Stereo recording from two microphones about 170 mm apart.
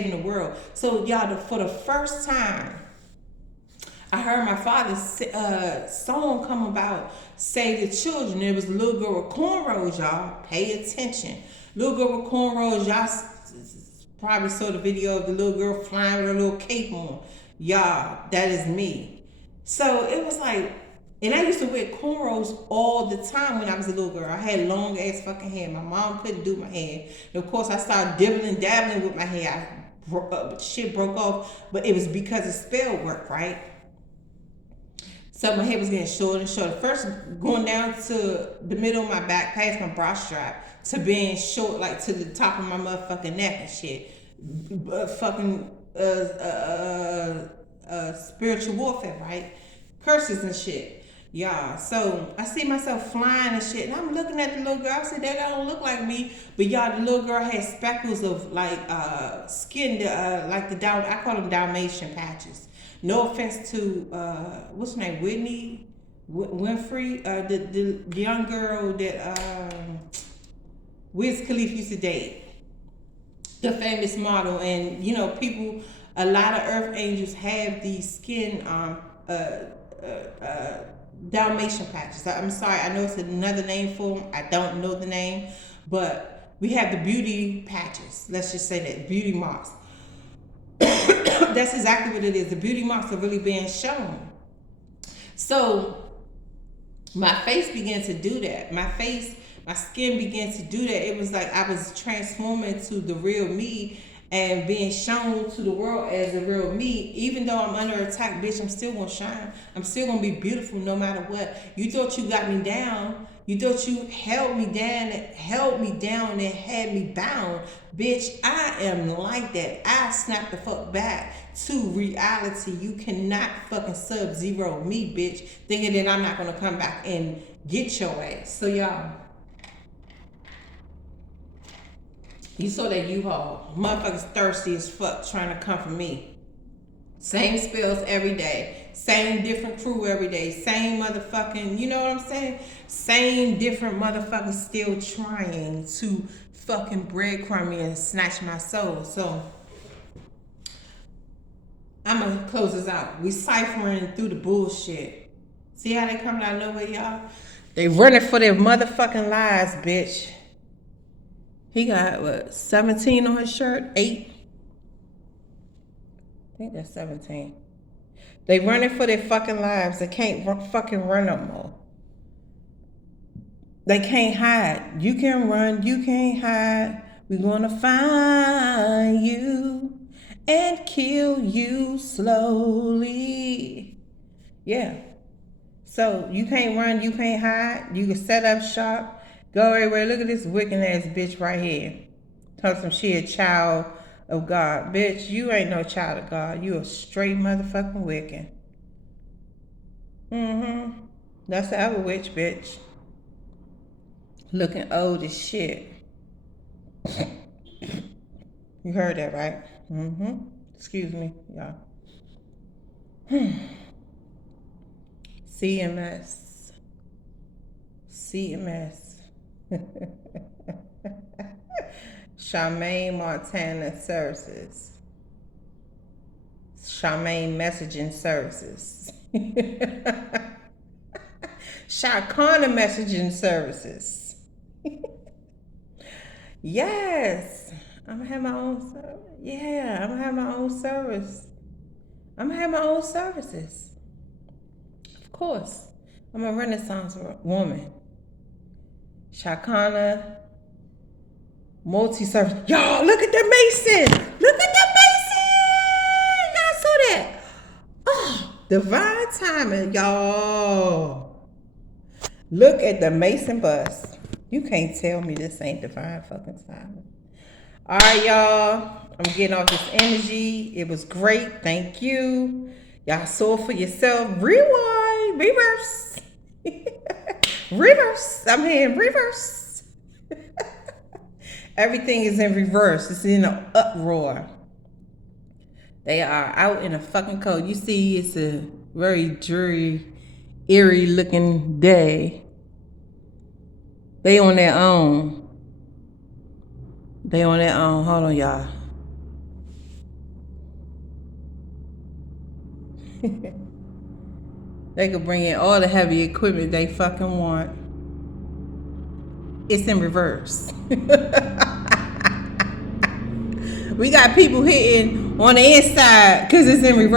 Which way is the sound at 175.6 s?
20° left (ahead or behind).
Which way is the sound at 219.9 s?
10° left (ahead or behind).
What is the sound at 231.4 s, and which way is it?
A woman's voice, 15° left (ahead or behind).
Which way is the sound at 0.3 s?
45° right (ahead or behind).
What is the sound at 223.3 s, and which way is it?
Speech, 10° left (ahead or behind).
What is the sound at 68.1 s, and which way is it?
Speech, 45° right (ahead or behind).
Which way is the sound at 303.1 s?
5° left (ahead or behind).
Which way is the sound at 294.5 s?
15° left (ahead or behind).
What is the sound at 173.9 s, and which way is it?
Speech, 15° left (ahead or behind).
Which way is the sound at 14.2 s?
45° right (ahead or behind).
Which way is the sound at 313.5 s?
15° left (ahead or behind).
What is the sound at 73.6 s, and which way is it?
Speech, 45° right (ahead or behind).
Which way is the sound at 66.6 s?
45° right (ahead or behind).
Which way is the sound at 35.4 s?
45° right (ahead or behind).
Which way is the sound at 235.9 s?
10° left (ahead or behind).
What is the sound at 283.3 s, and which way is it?
A man's voice, 90° left.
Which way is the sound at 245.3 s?
10° left (ahead or behind).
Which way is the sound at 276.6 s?
10° left (ahead or behind).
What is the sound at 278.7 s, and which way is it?
A woman's voice, 15° left (ahead or behind).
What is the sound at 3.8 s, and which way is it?
Speech, 45° right (ahead or behind).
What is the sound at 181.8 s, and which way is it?
Music, 90° left.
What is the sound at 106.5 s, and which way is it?
A woman's voice, 50° right (ahead or behind).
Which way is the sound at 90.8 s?
45° right (ahead or behind).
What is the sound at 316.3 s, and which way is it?
A woman's voice, 25° left (ahead or behind).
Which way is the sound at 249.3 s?
10° left (ahead or behind).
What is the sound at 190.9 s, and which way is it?
Speech, 15° left (ahead or behind).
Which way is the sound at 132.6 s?
45° right (ahead or behind).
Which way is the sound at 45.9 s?
50° right (ahead or behind).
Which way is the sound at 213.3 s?
10° left (ahead or behind).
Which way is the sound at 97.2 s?
45° right (ahead or behind).